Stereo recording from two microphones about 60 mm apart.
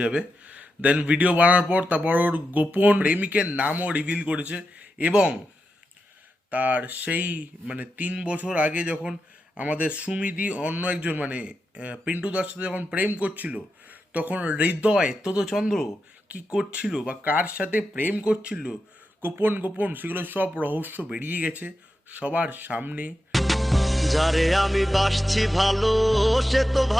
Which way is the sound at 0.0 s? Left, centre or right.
Centre.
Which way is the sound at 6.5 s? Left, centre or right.
Right.